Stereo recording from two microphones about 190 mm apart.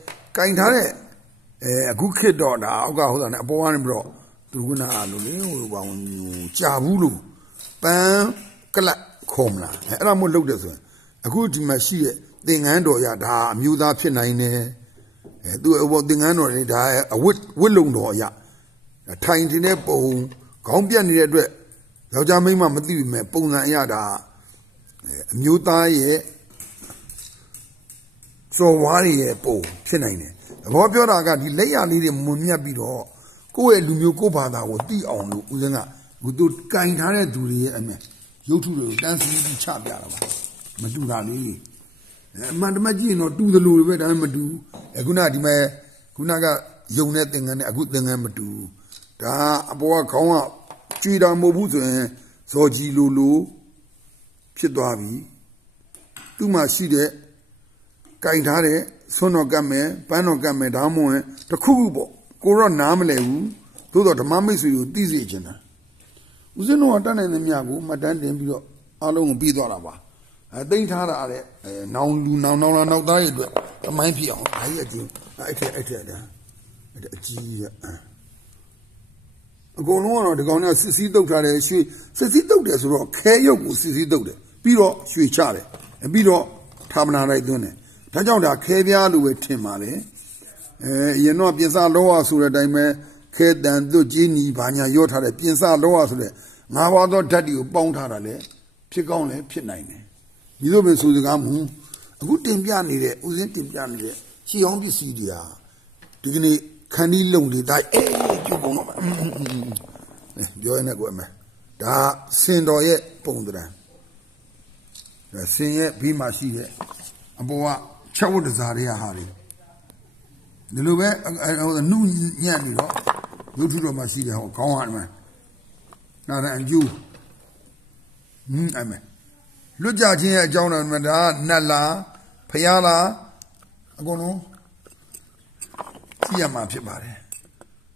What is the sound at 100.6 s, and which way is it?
Speech, 20° right (ahead or behind).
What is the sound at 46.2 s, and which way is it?
Speech, 15° right (ahead or behind).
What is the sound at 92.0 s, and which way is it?
Speech, 20° right (ahead or behind).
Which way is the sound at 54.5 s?
15° right (ahead or behind).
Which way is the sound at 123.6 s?
20° left (ahead or behind).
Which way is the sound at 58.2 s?
15° right (ahead or behind).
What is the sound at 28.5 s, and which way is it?
A man's voice, 10° right (ahead or behind).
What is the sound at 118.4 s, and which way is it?
A man's voice, 15° left (ahead or behind).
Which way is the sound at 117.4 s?
Centre (ahead or behind).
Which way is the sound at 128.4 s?
20° left (ahead or behind).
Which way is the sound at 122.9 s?
5° right (ahead or behind).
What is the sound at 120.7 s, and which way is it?
A man's voice, 25° left (ahead or behind).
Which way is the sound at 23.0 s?
15° right (ahead or behind).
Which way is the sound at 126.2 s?
15° left (ahead or behind).